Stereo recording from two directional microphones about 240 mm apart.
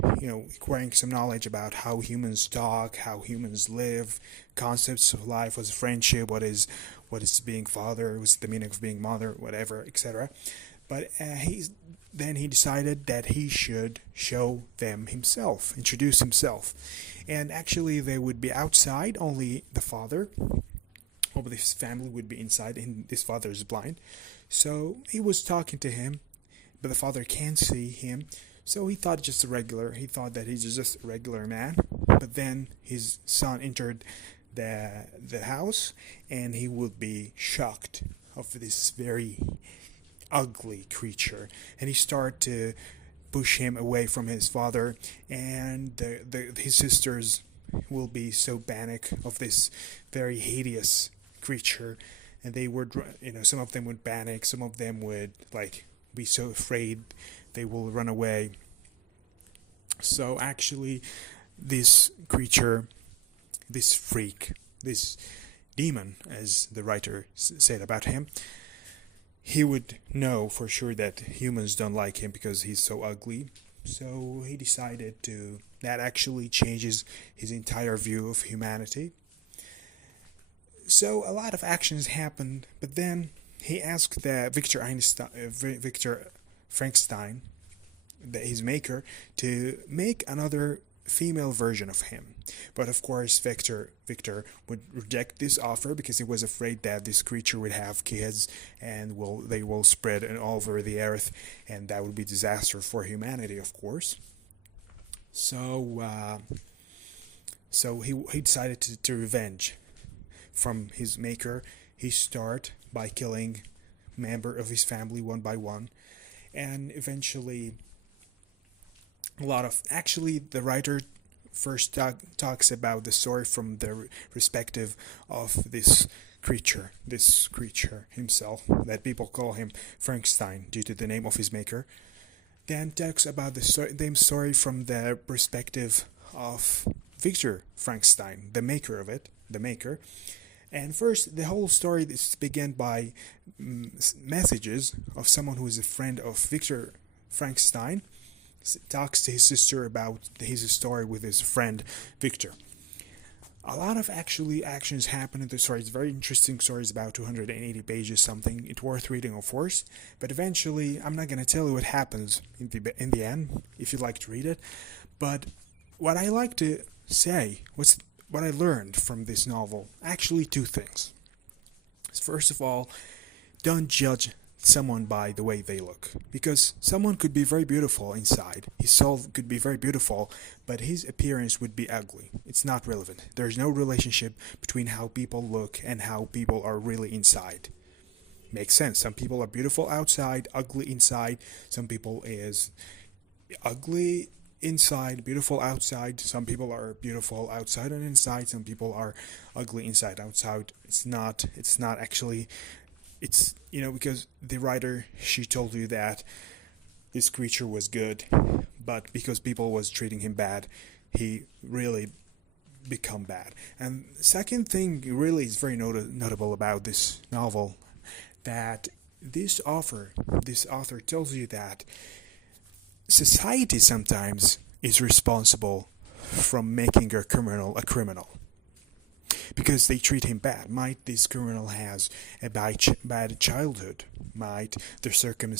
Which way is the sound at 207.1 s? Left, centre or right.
Right.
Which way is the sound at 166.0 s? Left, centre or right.
Right.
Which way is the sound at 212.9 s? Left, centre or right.
Right.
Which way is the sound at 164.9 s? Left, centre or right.
Right.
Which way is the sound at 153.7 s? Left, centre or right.
Right.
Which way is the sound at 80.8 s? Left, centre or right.
Right.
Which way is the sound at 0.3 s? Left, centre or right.
Right.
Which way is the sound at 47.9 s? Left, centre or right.
Right.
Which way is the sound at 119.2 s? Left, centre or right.
Right.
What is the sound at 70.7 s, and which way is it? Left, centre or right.
Speech, right.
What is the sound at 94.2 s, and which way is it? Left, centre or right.
Speech, right.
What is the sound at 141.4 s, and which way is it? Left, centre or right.
Speech, right.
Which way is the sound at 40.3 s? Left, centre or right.
Right.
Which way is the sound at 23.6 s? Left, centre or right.
Right.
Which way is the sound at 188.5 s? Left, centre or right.
Right.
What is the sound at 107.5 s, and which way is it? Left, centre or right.
Speech, right.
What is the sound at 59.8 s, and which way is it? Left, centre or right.
Speech, right.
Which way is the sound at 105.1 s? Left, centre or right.
Right.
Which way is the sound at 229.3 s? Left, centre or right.
Right.